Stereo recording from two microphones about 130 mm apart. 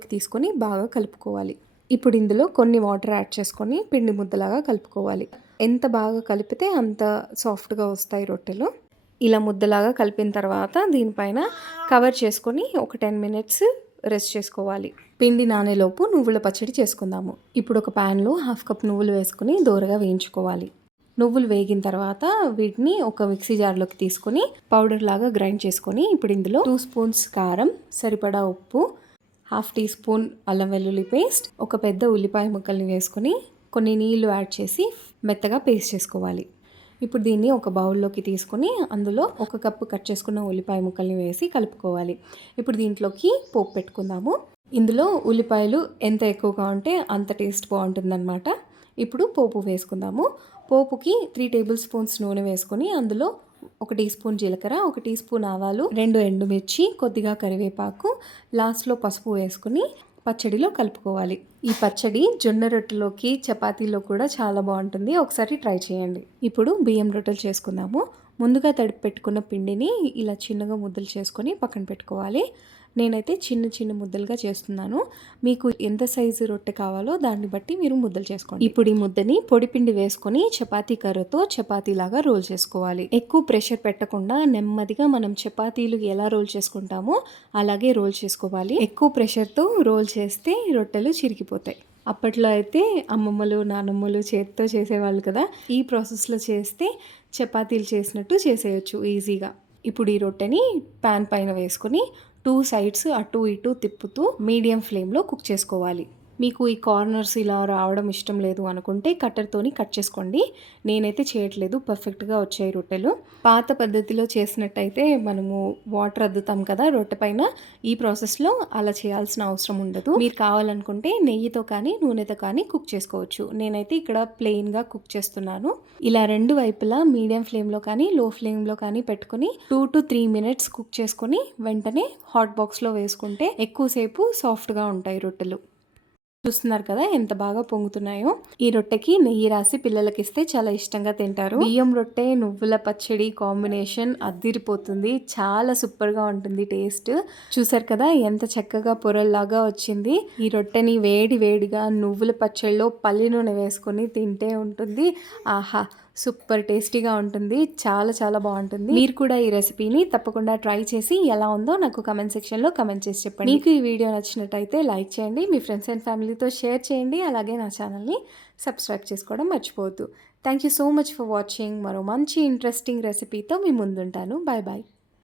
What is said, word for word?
తీసుకొని బాగా కలుపుకోవాలి. ఇప్పుడు ఇందులో కొన్ని వాటర్ యాడ్ చేసుకొని పిండి ముద్దలాగా కలుపుకోవాలి. ఎంత బాగా కలిపితే అంత సాఫ్ట్గా వస్తాయి రొట్టెలు. ఇలా ముద్దలాగా కలిపిన తర్వాత దీనిపైన కవర్ చేసుకొని ఒక టెన్ మినిట్స్ రెస్ట్ చేసుకోవాలి. పిండి నానేలోపు నువ్వుల పచ్చడి చేసుకుందాము. ఇప్పుడు ఒక ప్యాన్లో హాఫ్ కప్ నువ్వులు వేసుకొని దోరగా వేయించుకోవాలి. నువ్వులు వేగిన తర్వాత వీటిని ఒక మిక్సీ జార్లోకి తీసుకొని పౌడర్ లాగా గ్రైండ్ చేసుకొని ఇప్పుడు ఇందులో టూ స్పూన్స్ కారం, సరిపడా ఉప్పు, హాఫ్ టీ స్పూన్ అల్లం వెల్లుల్లి పేస్ట్, ఒక పెద్ద ఉల్లిపాయ ముక్కల్ని వేసుకొని కొన్ని నీళ్లు యాడ్ చేసి మెత్తగా పేస్ట్ చేసుకోవాలి. ఇప్పుడు దీన్ని ఒక బౌల్లోకి తీసుకొని అందులో ఒక కప్పు కట్ చేసుకున్న ఉల్లిపాయ ముక్కల్ని వేసి కలుపుకోవాలి. ఇప్పుడు దీంట్లోకి పోపు పెట్టుకుందాము. ఇందులో ఉల్లిపాయలు ఎంత ఎక్కువగా ఉంటే అంత టేస్ట్ బాగుంటుందన్నమాట. ఇప్పుడు పోపు వేసుకుందాము. పోపుకి త్రీ టేబుల్ స్పూన్స్ నూనె వేసుకొని అందులో ఒక టీ స్పూన్ జీలకర్ర, ఒక టీ స్పూన్ ఆవాలు, రెండు ఎండుమిర్చి, కొద్దిగా కరివేపాకు, లాస్ట్లో పసుపు వేసుకుని పచ్చడిలో కలుపుకోవాలి. ఈ పచ్చడి జొన్న రొట్టెలోకి చపాతీలో కూడా చాలా బాగుంటుంది. ఒకసారి ట్రై చేయండి. ఇప్పుడు బియ్యం రొట్టెలు చేసుకుందాము. ముందుగా తడిపి పెట్టుకున్న పిండిని ఇలా చిన్నగా ముద్దలు చేసుకొని పక్కన పెట్టుకోవాలి. నేనైతే చిన్న చిన్న ముద్దలుగా చేస్తున్నాను. మీకు ఎంత సైజు రొట్టె కావాలో దాన్ని బట్టి మీరు ముద్దలు చేసుకోండి. ఇప్పుడు ఈ ముద్దని పొడి పిండి వేసుకొని చపాతీ కర్రతో చపాతీలాగా రోల్ చేసుకోవాలి. ఎక్కువ ప్రెషర్ పెట్టకుండా నెమ్మదిగా మనం చపాతీలు ఎలా రోల్ చేసుకుంటామో అలాగే రోల్ చేసుకోవాలి. ఎక్కువ ప్రెషర్తో రోల్ చేస్తే రొట్టెలు చిరిగిపోతాయి. అప్పట్లో అయితే అమ్మమ్మలు నానమ్మలు చేతితో చేసేవాళ్ళు కదా. ఈ ప్రాసెస్లో చేస్తే చపాతీలు చేసినట్టు చేసేయచ్చు ఈజీగా. ఇప్పుడు ఈ రొట్టెని ప్యాన్ పైన వేసుకొని టూ సైడ్స్ అటు ఇటు తిప్పుతూ మీడియం ఫ్లేమ్లో కుక్ చేసుకోవాలి. మీకు ఈ కార్నర్స్ ఇలా రావడం ఇష్టం లేదు అనుకుంటే కట్టర్తోని కట్ చేసుకోండి. నేనైతే చేయట్లేదు, పర్ఫెక్ట్గా వచ్చాయి రొట్టెలు. పాత పద్ధతిలో చేసినట్టయితే మనము వాటర్ అద్దుతాం కదా రొట్టె పైన, ఈ ప్రాసెస్లో అలా చేయాల్సిన అవసరం ఉండదు. మీరు కావాలనుకుంటే నెయ్యితో కానీ నూనెతో కానీ కుక్ చేసుకోవచ్చు. నేనైతే ఇక్కడ ప్లెయిన్గా కుక్ చేస్తున్నాను. ఇలా రెండు వైపులా మీడియం ఫ్లేమ్లో కానీ లో ఫ్లేమ్లో కానీ పెట్టుకుని two to three minutes cook చేసుకొని వెంటనే హాట్ బాక్స్లో వేసుకుంటే ఎక్కువసేపు సాఫ్ట్గా ఉంటాయి రొట్టెలు. చూస్తున్నారు కదా ఎంత బాగా పొంగుతున్నాయో. ఈ రొట్టెకి నెయ్యి రాసి పిల్లలకి ఇస్తే చాలా ఇష్టంగా తింటారు. బియ్యం రొట్టె నువ్వుల పచ్చడి కాంబినేషన్ అద్దిరిపోతుంది. చాలా సూపర్ గా ఉంటుంది టేస్ట్. చూసారు కదా ఎంత చక్కగా పొరల్లాగా వచ్చింది. ఈ రొట్టెని వేడి వేడిగా నువ్వుల పచ్చడిలో పల్లి నూనె వేసుకొని తింటే ఉంటుంది. ఆహా, సూపర్ టేస్టీగా ఉంటుంది. చాలా చాలా బాగుంటుంది. మీరు కూడా ఈ రెసిపీని తప్పకుండా ట్రై చేసి ఎలా ఉందో నాకు కమెంట్ సెక్షన్లో కమెంట్ చేసి చెప్పండి. మీకు ఈ వీడియో నచ్చినట్టయితే లైక్ చేయండి, మీ ఫ్రెండ్స్ అండ్ ఫ్యామిలీతో షేర్ చేయండి. అలాగే నా ఛానల్ని సబ్స్క్రైబ్ చేసుకోవడం మర్చిపోవద్దు. Thank you so much for watching. మరో మంచి ఇంట్రెస్టింగ్ రెసిపీతో మీ ముందుంటాను. Bye bye.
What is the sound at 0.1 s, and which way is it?
A woman's voice, 35° right (ahead or behind).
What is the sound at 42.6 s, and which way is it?
A woman's voice, 40° right (ahead or behind).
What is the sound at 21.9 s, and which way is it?
Speech, 40° right (ahead or behind).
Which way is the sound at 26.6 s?
35° right (ahead or behind).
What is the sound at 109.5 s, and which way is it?
Speech, 55° right (ahead or behind).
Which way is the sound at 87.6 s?
55° right (ahead or behind).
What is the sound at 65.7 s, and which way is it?
A woman's voice, 35° right (ahead or behind).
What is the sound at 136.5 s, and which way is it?
Speech, 45° right (ahead or behind).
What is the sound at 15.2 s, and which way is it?
A woman's voice, 35° right (ahead or behind).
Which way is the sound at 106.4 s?
50° right (ahead or behind).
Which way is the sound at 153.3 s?
35° right (ahead or behind).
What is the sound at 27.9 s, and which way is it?
A woman's voice, 35° right (ahead or behind).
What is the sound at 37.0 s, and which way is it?
Speech, 40° right (ahead or behind).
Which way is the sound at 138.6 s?
40° right (ahead or behind).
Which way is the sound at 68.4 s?
40° right (ahead or behind).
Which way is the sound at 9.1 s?
10° right (ahead or behind).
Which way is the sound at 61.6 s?
35° right (ahead or behind).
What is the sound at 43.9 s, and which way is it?
A woman's voice, 40° right (ahead or behind).